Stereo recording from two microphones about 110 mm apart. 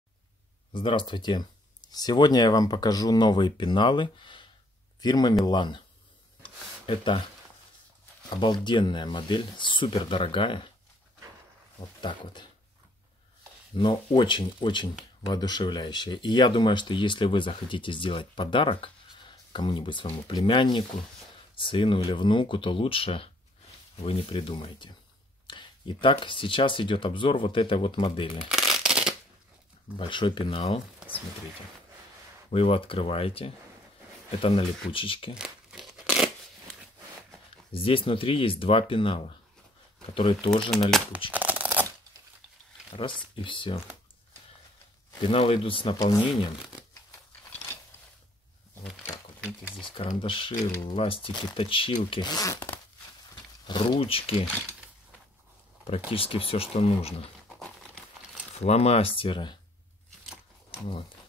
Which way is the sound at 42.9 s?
50° left (ahead or behind).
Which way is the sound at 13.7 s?
45° left (ahead or behind).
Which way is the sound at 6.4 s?
50° left (ahead or behind).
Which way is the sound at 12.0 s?
45° left (ahead or behind).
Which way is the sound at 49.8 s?
50° left (ahead or behind).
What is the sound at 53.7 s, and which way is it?
Speech, 45° left (ahead or behind).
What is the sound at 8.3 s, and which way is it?
Speech, 45° left (ahead or behind).